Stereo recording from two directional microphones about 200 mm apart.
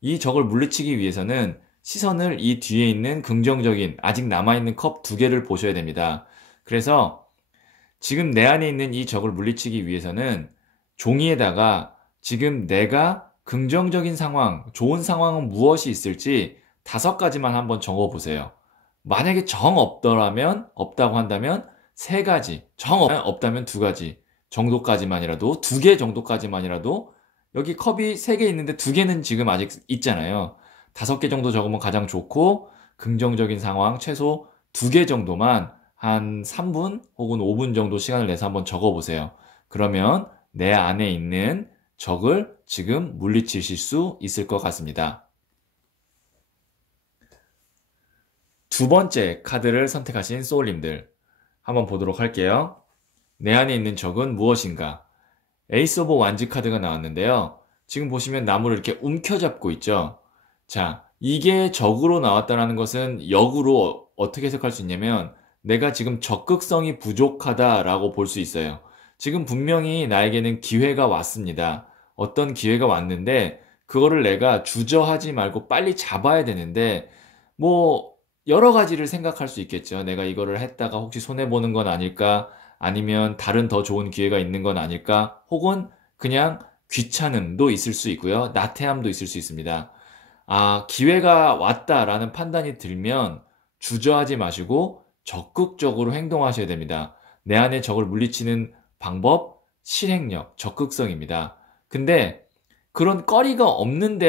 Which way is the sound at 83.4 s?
35° left (ahead or behind).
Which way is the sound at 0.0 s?
35° left (ahead or behind).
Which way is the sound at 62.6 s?
35° left (ahead or behind).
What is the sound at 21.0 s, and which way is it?
Speech, 35° left (ahead or behind).